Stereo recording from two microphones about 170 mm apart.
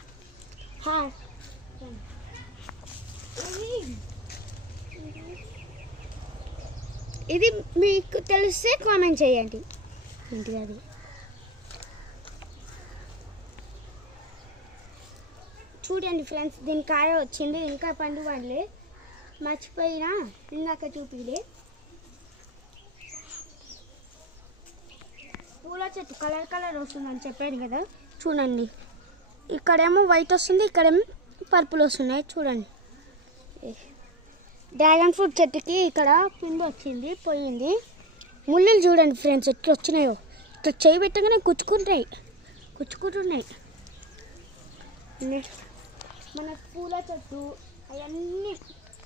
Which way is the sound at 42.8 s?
90° right.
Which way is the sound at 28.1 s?
90° right.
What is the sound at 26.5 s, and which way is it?
Speech, 60° right (ahead or behind).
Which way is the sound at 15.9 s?
70° right (ahead or behind).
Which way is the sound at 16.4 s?
65° right (ahead or behind).